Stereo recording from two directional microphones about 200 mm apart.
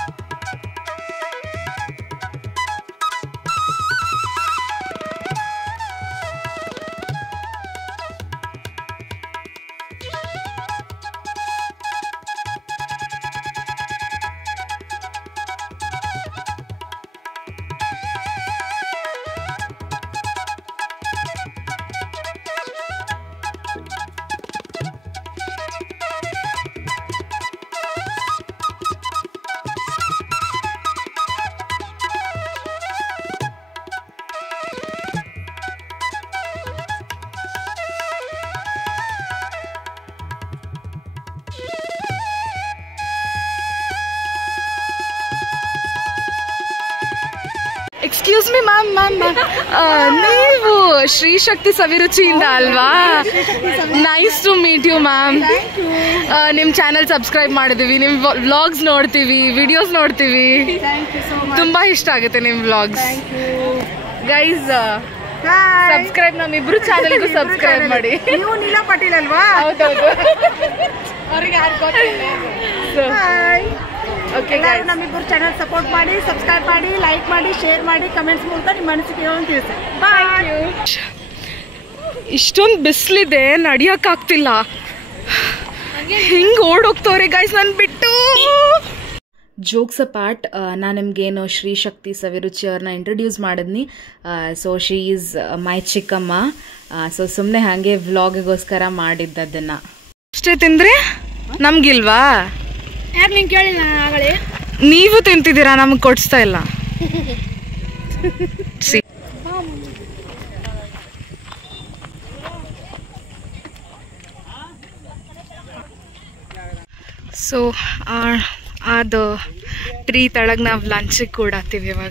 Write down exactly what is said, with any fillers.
Excuse me ma'am ma'am ನೀವು ಶ್ರೀ ಶಕ್ತಿ ಸವಿರುಚಿಯಿಂದ ಅಲ್ವಾ? Nice to meet you ma'am. ನಿಮ್ಮ ಚಾನಲ್ ಸಬ್ಸ್ಕ್ರೈಬ್ ಮಾಡಿದೀವಿ, ನಿಮ್ಮ ವ್ಲಾಗ್ಸ್ ನೋಡ್ತೀವಿ, ವಿಡಿಯೋಸ್ ನೋಡ್ತೀವಿ, ತುಂಬಾ ಇಷ್ಟ ಆಗುತ್ತೆ ನಿಮ್ಮ ವ್ಲಾಗ್ಸ್. ಗೈಸ್ ಸಬ್ಸ್ಕ್ರೈಬ್, ನಮ್ಮಿಬ್ರು ಚಾನಲ್ಗೂ ಸಬ್ಸ್ಕ್ರೈಬ್ ಮಾಡಿ. ನೀವು ನೀಲಾ ಪಾಟೀಲ್ ಅಲ್ವಾ? ಹೌದೌದು. ಅವ್ರಿಗೆ ಯಾರು ಗೊತ್ತಿಲ್ಲ. ಓಕೆ ಗೈಸ್, ನಮ್ಮಿಬ್ಬರು ಚಾನಲ್ ಸಪೋರ್ಟ್ ಮಾಡಿ, ಸಬ್ಸ್ಕ್ರೈಬ್ ಮಾಡಿ, ಲೈಕ್ ಮಾಡಿ, ಶೇರ್ ಮಾಡಿ, ಕಮೆಂಟ್ಸ್ ಮೂಲಕ ನಿಮ್ಮ ಮನಸ್ಸಿಗೆ ತಿಳಿಸಿ. ಬಾಯ್. ಇಷ್ಟೊಂದು ಬಿಸಿಲಿದೆ, ನಡಿಯೋಕ್ಕಾಗ್ತಿಲ್ಲ. ಹಿಂಗೆ ಓಡೋಗ್ತವ್ರೆ ಗೈಸ್ ನನ್ನ ಬಿಟ್ಟು. ಜೋಕ್ಸ್ ಅಪಾರ್ಟ್, ನಾನು ನಿಮ್ಗೇನು ಶ್ರೀ ಶಕ್ತಿ ಸವಿರುಚಿ ಅವ್ರನ್ನ introduce ಮಾಡಿದ್ನಿ. So she is my ಚಿಕ್ಕಮ್ಮ. ಸೊ ಸುಮ್ಮನೆ ಹಾಗೆ ವ್ಲಾಗಿಗೋಸ್ಕರ ಮಾಡಿದ್ದದನ್ನು ಅಷ್ಟೇ. ತಿಂದ್ರೆ ನಮ್ಗಿಲ್ವಾ? ಯಾಕೆ ನೀನು ಕೇಳಿಲ್ಲ? ನೀವು ತಿಂತಿದ್ದೀರಾ, ನಮಗೆ ಕೊಡಿಸ್ತಾ ಇಲ್ಲ. ಸೊ ಅದು ಟ್ರೀ ತಳಗ್ ನಾವು ಲಂಚಿಗೆ ಕೂಡಾತೀವಿ ಇವಾಗ.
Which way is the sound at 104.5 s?
5° left (ahead or behind).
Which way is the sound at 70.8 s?
45° left (ahead or behind).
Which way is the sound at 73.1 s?
15° left (ahead or behind).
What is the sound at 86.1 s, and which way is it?
Speech, 15° left (ahead or behind).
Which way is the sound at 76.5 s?
20° left (ahead or behind).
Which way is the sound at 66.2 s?
Centre (ahead or behind).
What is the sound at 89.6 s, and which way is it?
Speech, 25° right (ahead or behind).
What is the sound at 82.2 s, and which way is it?
Speech, centre (ahead or behind).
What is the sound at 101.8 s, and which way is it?
Speech, 10° left (ahead or behind).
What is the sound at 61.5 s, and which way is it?
Speech, 15° left (ahead or behind).